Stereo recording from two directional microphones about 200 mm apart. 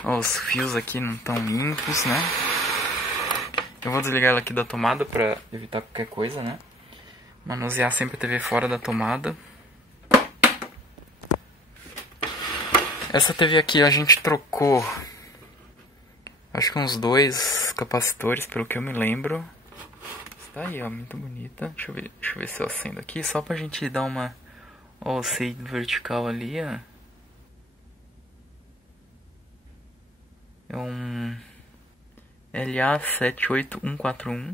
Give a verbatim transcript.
Ó, os fios aqui não estão limpos, né? Eu vou desligar ela aqui da tomada pra evitar qualquer coisa, né? Manusear sempre a T V fora da tomada. Essa T V aqui a gente trocou, acho que uns dois capacitores, pelo que eu me lembro. Está aí, ó, muito bonita. Deixa eu ver, deixa eu ver se eu acendo aqui, só pra gente dar uma... Ó, o C vertical ali, ó. É um L A sete oito um quatro um.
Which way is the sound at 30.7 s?
Centre (ahead or behind).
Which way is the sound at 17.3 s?
20° left (ahead or behind).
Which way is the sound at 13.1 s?
20° left (ahead or behind).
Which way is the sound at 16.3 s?
20° left (ahead or behind).